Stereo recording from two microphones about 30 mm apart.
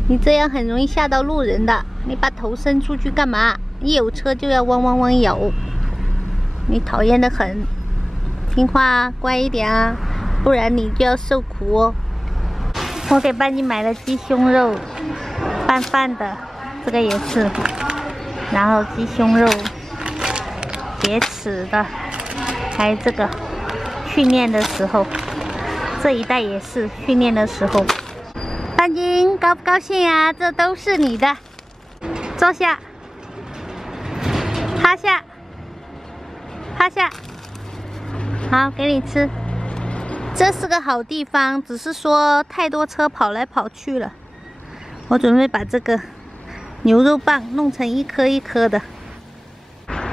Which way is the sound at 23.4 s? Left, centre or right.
Centre.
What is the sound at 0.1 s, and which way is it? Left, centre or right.
Speech, centre.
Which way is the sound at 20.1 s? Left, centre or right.
Right.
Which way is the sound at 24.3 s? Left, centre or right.
Centre.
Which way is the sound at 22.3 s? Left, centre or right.
Right.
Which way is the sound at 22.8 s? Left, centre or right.
Centre.